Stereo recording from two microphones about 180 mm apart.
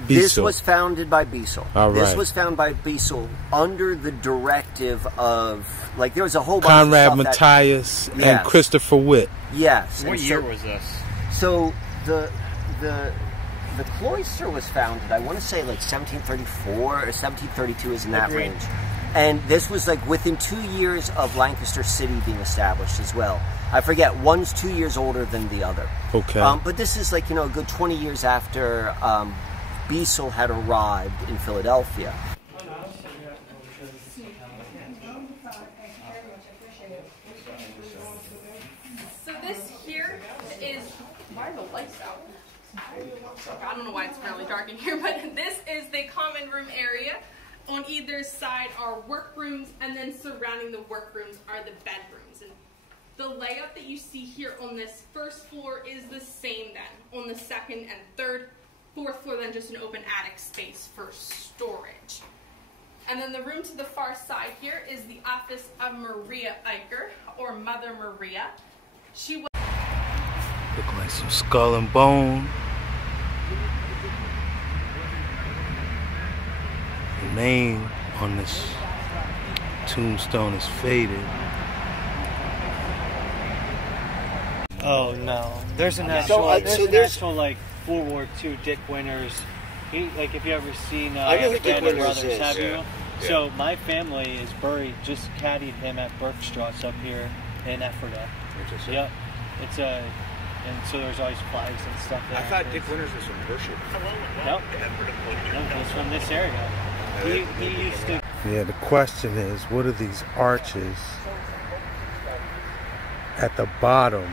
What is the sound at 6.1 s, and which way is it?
Speech, 10° right (ahead or behind).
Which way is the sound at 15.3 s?
20° right (ahead or behind).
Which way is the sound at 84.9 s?
45° right (ahead or behind).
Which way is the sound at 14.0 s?
10° left (ahead or behind).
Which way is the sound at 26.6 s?
15° right (ahead or behind).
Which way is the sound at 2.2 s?
10° right (ahead or behind).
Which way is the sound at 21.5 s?
15° right (ahead or behind).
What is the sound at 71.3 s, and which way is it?
Speech, 5° right (ahead or behind).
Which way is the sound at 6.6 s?
35° right (ahead or behind).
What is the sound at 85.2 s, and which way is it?
Speech, 20° right (ahead or behind).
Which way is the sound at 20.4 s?
35° right (ahead or behind).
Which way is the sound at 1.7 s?
35° right (ahead or behind).